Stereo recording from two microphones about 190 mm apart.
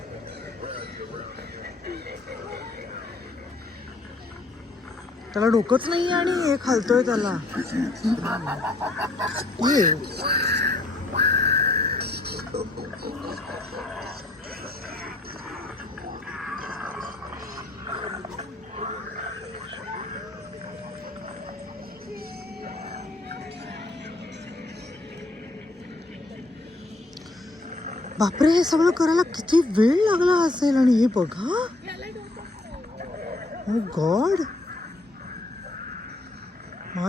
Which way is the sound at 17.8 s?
25° right (ahead or behind).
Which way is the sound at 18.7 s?
35° right (ahead or behind).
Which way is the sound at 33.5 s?
40° right (ahead or behind).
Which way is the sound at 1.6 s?
55° right (ahead or behind).